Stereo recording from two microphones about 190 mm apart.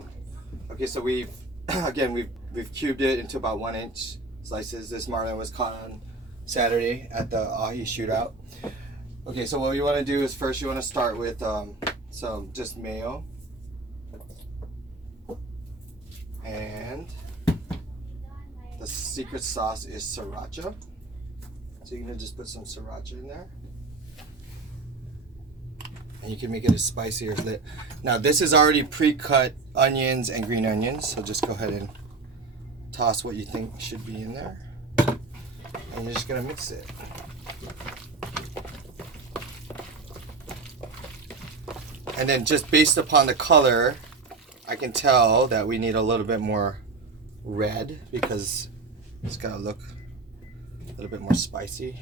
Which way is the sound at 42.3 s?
70° right (ahead or behind).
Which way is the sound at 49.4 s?
65° right (ahead or behind).